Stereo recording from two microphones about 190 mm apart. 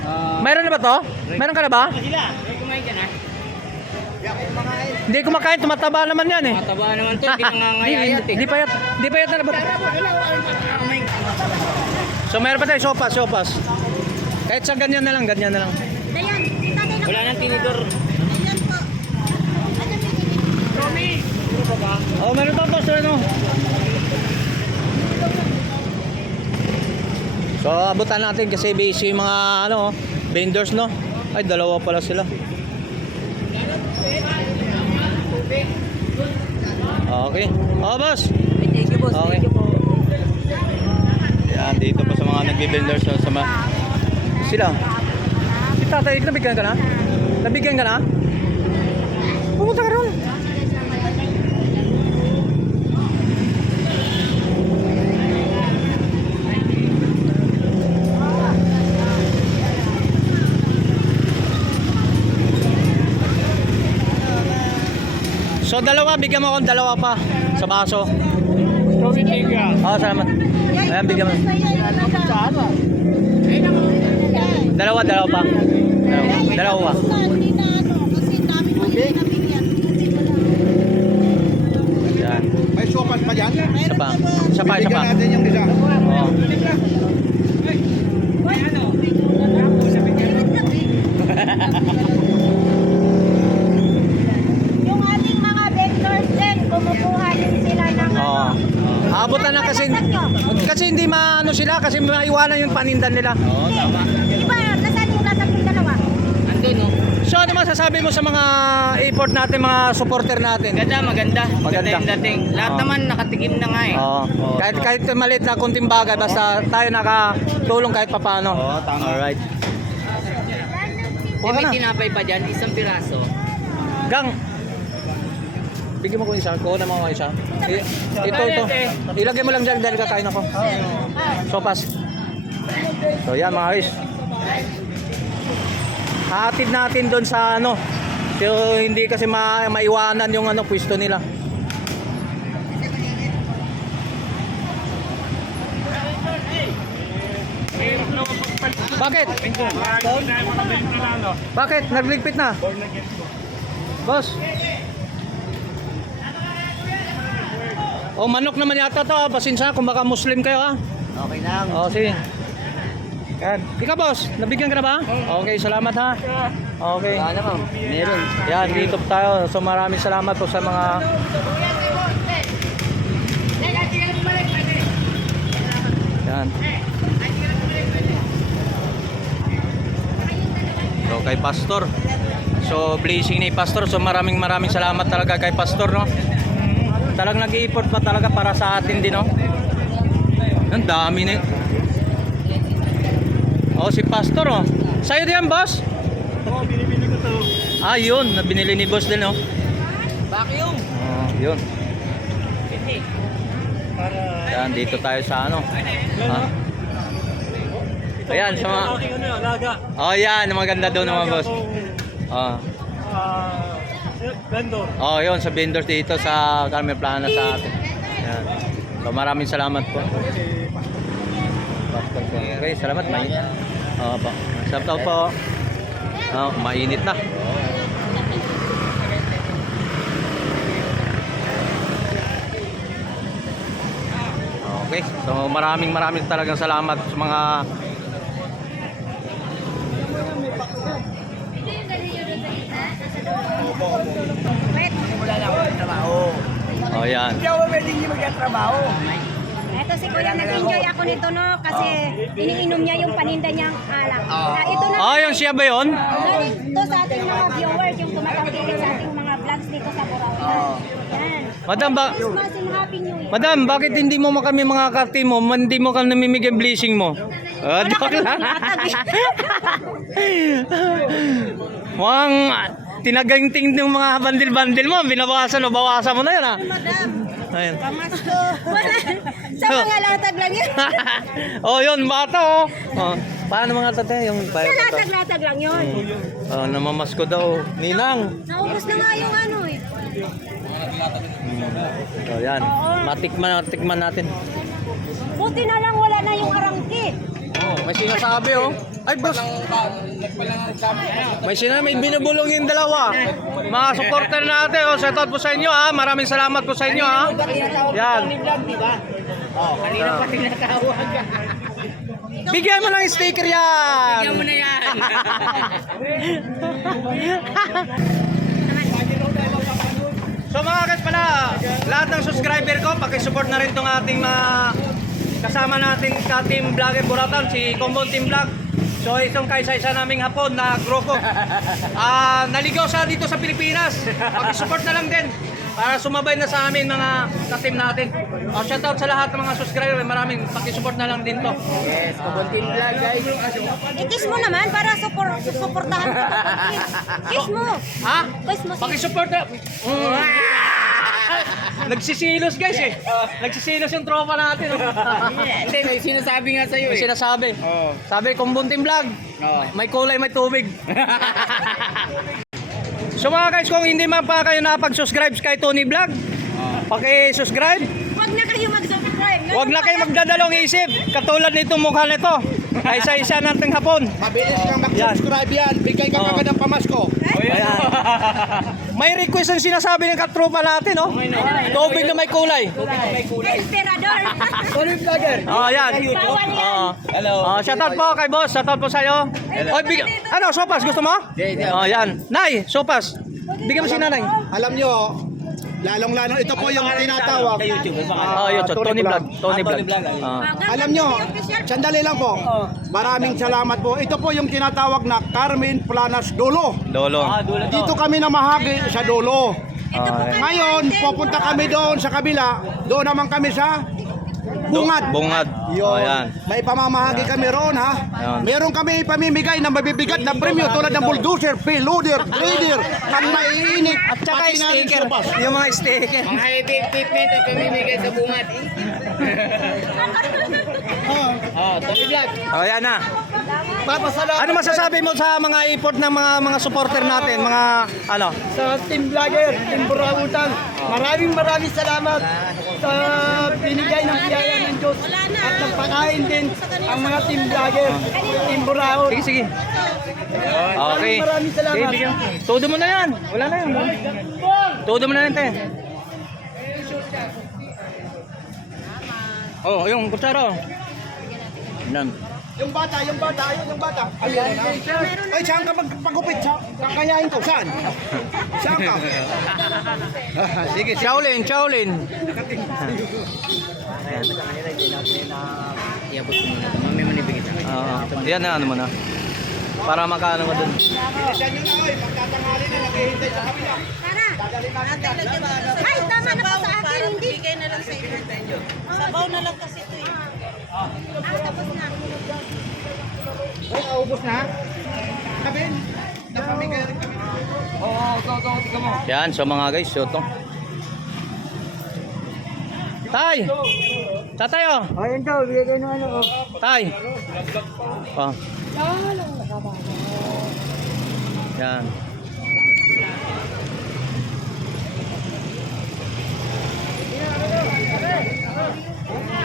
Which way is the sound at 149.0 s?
25° right (ahead or behind).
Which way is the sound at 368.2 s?
40° right (ahead or behind).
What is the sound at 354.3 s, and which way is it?
Speech, 5° right (ahead or behind).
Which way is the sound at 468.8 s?
60° left (ahead or behind).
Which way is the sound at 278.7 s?
60° right (ahead or behind).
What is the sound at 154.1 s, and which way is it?
Speech, 20° right (ahead or behind).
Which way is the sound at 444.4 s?
60° right (ahead or behind).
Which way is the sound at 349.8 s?
10° right (ahead or behind).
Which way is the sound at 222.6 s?
10° left (ahead or behind).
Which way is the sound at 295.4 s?
45° right (ahead or behind).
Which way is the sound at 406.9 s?
5° left (ahead or behind).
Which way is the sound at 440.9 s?
5° left (ahead or behind).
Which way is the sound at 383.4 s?
60° right (ahead or behind).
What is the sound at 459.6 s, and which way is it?
Speech, 35° left (ahead or behind).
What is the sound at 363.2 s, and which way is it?
A man's voice, 10° left (ahead or behind).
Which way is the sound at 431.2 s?
35° left (ahead or behind).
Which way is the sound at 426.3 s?
40° left (ahead or behind).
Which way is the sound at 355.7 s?
15° left (ahead or behind).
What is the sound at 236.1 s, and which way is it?
Speech, 5° right (ahead or behind).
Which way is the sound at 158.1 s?
30° right (ahead or behind).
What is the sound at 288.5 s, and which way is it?
Speech, 45° right (ahead or behind).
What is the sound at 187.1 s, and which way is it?
Speech, 10° left (ahead or behind).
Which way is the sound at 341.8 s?
15° right (ahead or behind).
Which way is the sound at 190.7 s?
5° right (ahead or behind).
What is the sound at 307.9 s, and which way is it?
Speech, 5° left (ahead or behind).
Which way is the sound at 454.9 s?
Centre (ahead or behind).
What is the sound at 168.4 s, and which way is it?
Speech, centre (ahead or behind).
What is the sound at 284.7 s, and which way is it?
Speech, 60° right (ahead or behind).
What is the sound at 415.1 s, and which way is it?
Speech, 5° left (ahead or behind).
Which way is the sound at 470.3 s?
60° right (ahead or behind).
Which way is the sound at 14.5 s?
30° right (ahead or behind).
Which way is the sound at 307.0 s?
5° left (ahead or behind).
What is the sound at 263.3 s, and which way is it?
A man's voice, 5° right (ahead or behind).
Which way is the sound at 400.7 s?
20° right (ahead or behind).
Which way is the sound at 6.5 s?
55° left (ahead or behind).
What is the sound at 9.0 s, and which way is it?
A man's voice, 40° right (ahead or behind).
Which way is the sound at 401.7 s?
20° right (ahead or behind).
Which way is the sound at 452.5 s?
10° right (ahead or behind).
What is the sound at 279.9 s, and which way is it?
Speech, 45° right (ahead or behind).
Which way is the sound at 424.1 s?
20° left (ahead or behind).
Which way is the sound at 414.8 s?
15° right (ahead or behind).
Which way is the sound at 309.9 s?
50° left (ahead or behind).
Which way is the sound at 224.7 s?
5° left (ahead or behind).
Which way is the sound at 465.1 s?
45° right (ahead or behind).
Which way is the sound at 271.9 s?
10° right (ahead or behind).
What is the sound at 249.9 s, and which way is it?
Speech, 60° right (ahead or behind).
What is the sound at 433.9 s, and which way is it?
Speech, centre (ahead or behind).